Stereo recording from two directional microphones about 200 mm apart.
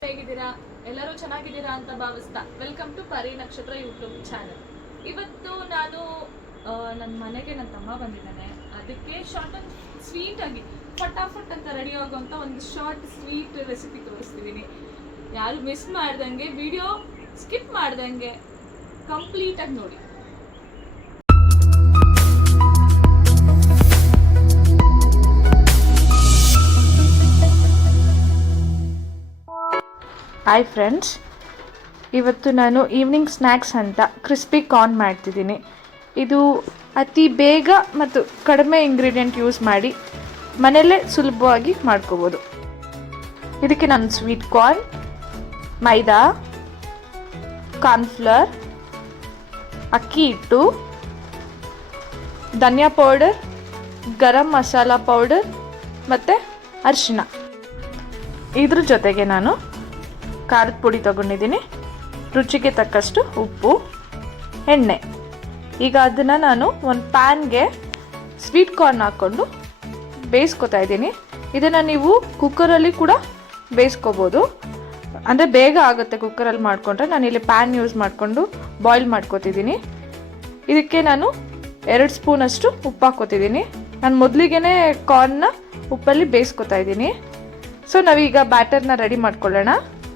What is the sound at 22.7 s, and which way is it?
Music, centre (ahead or behind).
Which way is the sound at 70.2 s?
5° left (ahead or behind).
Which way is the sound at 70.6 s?
5° left (ahead or behind).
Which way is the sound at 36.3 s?
5° left (ahead or behind).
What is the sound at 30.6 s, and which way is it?
Speech, 40° left (ahead or behind).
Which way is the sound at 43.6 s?
40° left (ahead or behind).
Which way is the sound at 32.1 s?
5° left (ahead or behind).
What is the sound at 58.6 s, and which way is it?
Speech, 5° left (ahead or behind).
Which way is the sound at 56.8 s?
Centre (ahead or behind).